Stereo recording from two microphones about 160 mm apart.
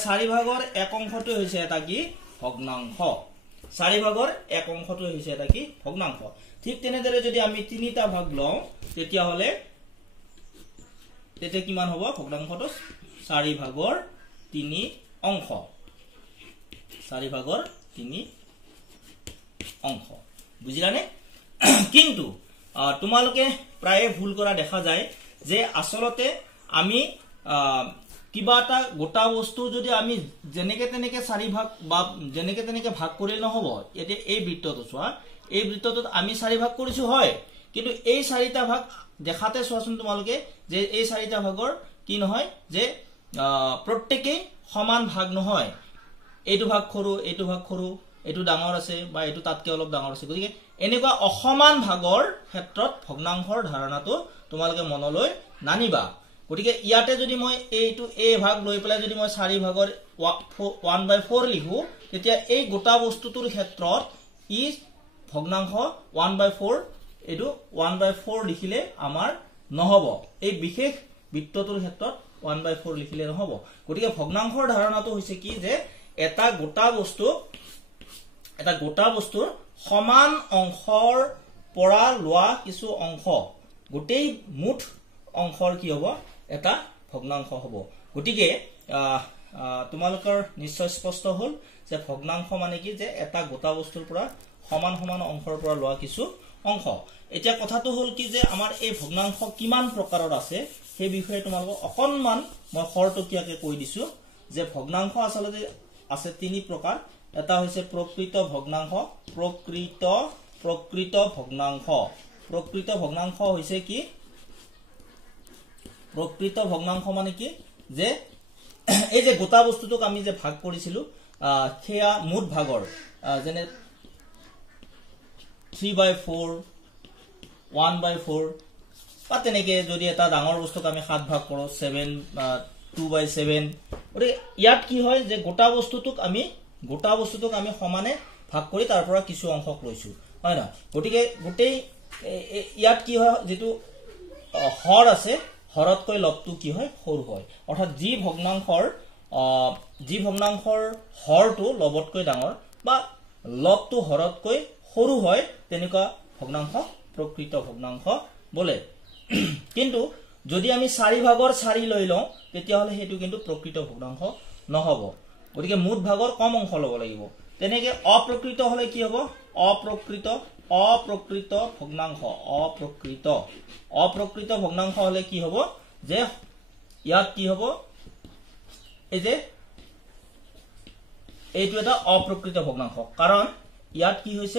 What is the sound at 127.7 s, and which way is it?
Speech, 55° left (ahead or behind).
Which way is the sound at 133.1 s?
35° left (ahead or behind).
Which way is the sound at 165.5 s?
25° left (ahead or behind).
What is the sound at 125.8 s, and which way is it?
Speech, 40° left (ahead or behind).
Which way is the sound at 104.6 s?
50° left (ahead or behind).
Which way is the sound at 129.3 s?
50° left (ahead or behind).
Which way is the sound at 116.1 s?
45° left (ahead or behind).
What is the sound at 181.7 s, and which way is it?
Speech, 25° left (ahead or behind).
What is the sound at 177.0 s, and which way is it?
Speech, 25° left (ahead or behind).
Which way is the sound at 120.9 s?
45° left (ahead or behind).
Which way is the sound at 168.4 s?
30° left (ahead or behind).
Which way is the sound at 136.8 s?
50° left (ahead or behind).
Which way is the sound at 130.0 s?
40° left (ahead or behind).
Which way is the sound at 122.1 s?
30° left (ahead or behind).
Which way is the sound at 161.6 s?
30° left (ahead or behind).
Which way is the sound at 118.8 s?
25° left (ahead or behind).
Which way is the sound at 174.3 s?
25° left (ahead or behind).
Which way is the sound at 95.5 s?
45° left (ahead or behind).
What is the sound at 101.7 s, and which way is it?
Rub, 35° left (ahead or behind).